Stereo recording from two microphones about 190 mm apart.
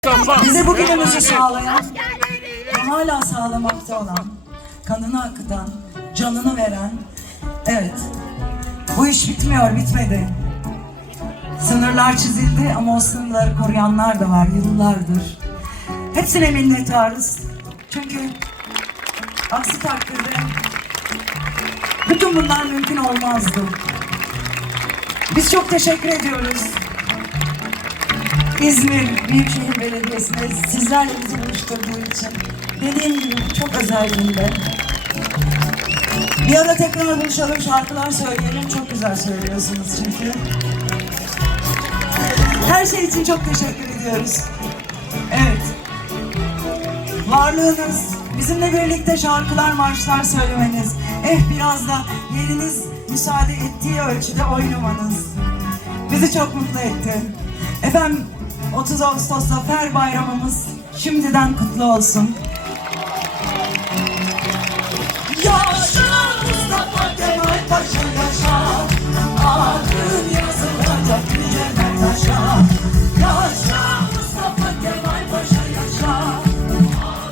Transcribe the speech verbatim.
Bize bugünümüzü sağlayan ve hala sağlamakta olan, kanını akıtan, canını veren, evet, bu iş bitmiyor, bitmedi. Sınırlar çizildi ama o sınırları koruyanlar da var yıllardır. Hepsine minnettarız. Çünkü aksi takdirde bütün bunlar mümkün olmazdı. Biz çok teşekkür ediyoruz. İzmir Büyükşehir Belediyesi'ne sizlerle bizi buluşturduğu için. Dediğim gibi çok özel günde. Bir ara tekrar buluşalım, şarkılar söyleyelim. Çok güzel söylüyorsunuz çünkü. Her şey için çok teşekkür ediyoruz. Evet. Varlığınız, bizimle birlikte şarkılar, marşlar söylemeniz, eh biraz da yeriniz müsaade ettiği ölçüde oynamanız bizi çok mutlu etti. Efendim, otuz Ağustos'ta Fer Bayramımız şimdiden kutlu olsun. Yaşa Mustafa Kemal Paşa yaşa, adın yazılacak yüceler taşa. Yaşa Mustafa Kemal Paşa yaşa.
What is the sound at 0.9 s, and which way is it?
Speech, 30° left (ahead or behind).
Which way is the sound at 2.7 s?
10° left (ahead or behind).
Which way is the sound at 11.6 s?
20° left (ahead or behind).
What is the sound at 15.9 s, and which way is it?
Speech, 15° left (ahead or behind).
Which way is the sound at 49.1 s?
15° left (ahead or behind).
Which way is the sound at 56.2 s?
15° left (ahead or behind).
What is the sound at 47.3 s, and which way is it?
Speech, 15° left (ahead or behind).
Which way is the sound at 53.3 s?
15° left (ahead or behind).